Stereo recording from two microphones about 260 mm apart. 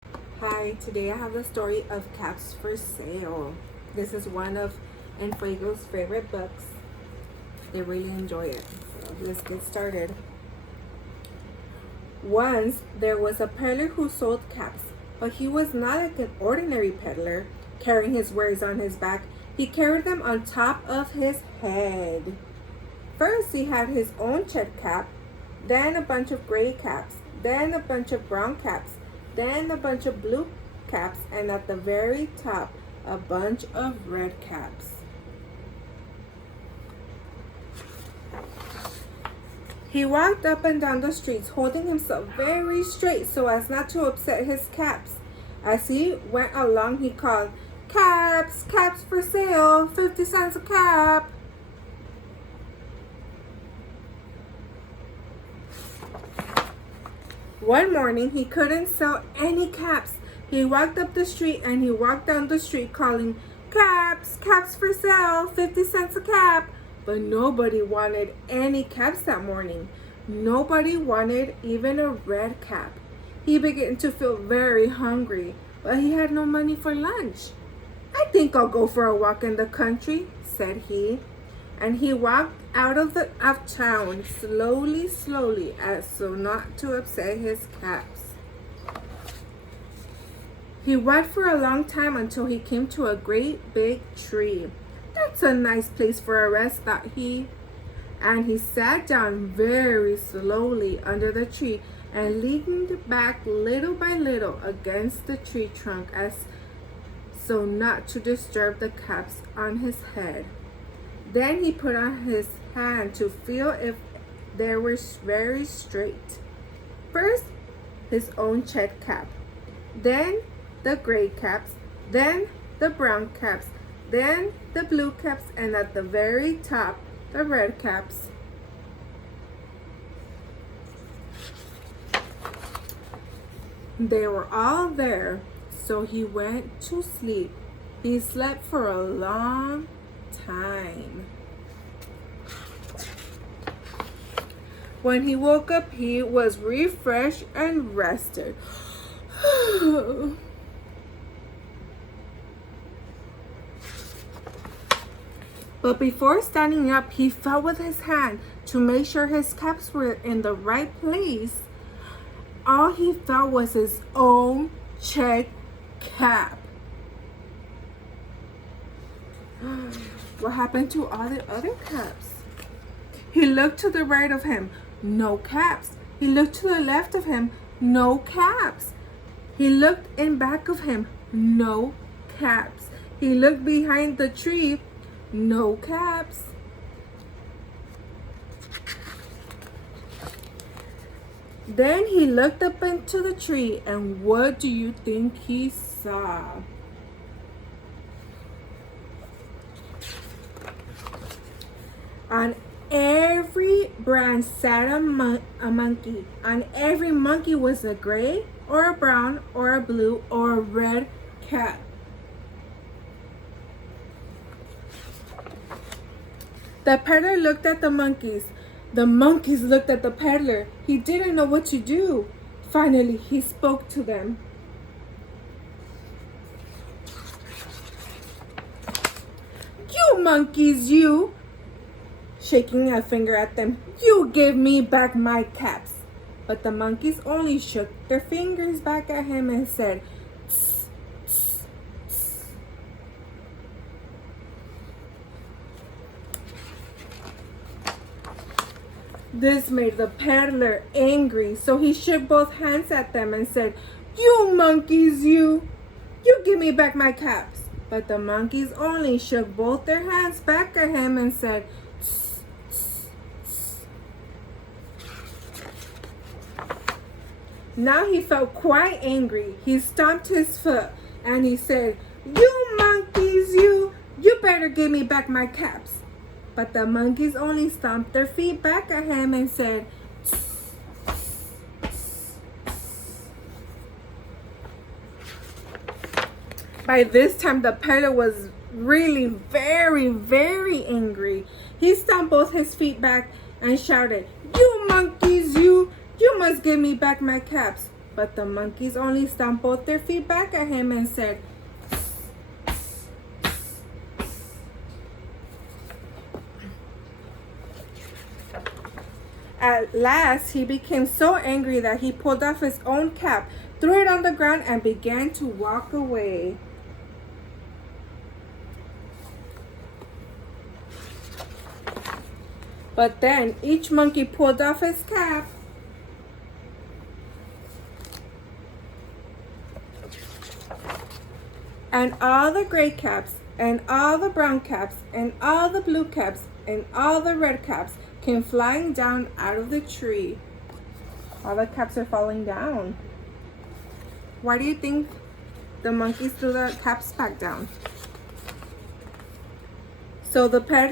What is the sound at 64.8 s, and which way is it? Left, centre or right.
Child singing, centre.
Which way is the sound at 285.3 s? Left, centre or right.
Centre.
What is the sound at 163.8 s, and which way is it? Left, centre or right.
A woman's voice, centre.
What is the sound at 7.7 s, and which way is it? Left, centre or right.
A woman's voice, centre.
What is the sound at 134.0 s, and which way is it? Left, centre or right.
A woman's voice, centre.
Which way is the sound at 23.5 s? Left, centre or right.
Centre.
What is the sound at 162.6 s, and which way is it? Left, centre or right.
A woman's voice, centre.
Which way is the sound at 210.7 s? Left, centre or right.
Left.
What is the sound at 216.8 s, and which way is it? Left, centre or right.
A woman's voice, centre.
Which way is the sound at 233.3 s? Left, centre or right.
Centre.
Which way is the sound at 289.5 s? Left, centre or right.
Centre.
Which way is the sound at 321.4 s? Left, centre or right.
Centre.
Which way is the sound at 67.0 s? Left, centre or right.
Centre.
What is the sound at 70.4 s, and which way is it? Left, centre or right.
A woman's voice, centre.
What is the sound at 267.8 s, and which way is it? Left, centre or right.
A woman's voice, centre.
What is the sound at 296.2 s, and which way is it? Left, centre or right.
A woman's voice, centre.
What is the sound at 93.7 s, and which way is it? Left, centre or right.
Speech, centre.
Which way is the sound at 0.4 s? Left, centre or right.
Centre.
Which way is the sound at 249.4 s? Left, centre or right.
Centre.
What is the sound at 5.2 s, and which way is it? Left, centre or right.
A woman's voice, centre.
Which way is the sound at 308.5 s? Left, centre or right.
Centre.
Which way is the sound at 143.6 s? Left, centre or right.
Centre.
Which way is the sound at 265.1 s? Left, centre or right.
Centre.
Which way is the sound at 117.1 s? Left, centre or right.
Centre.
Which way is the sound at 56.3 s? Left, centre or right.
Centre.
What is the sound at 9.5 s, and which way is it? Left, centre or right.
Speech, centre.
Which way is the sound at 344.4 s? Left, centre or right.
Centre.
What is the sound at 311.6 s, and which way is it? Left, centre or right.
A woman's voice, centre.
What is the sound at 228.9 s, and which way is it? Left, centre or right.
Typing, centre.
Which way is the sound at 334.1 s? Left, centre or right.
Centre.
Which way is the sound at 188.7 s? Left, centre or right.
Centre.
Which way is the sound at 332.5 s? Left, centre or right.
Left.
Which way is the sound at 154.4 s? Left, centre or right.
Centre.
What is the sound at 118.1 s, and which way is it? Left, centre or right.
A woman's voice, centre.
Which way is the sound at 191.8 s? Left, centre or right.
Centre.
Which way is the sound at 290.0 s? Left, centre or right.
Centre.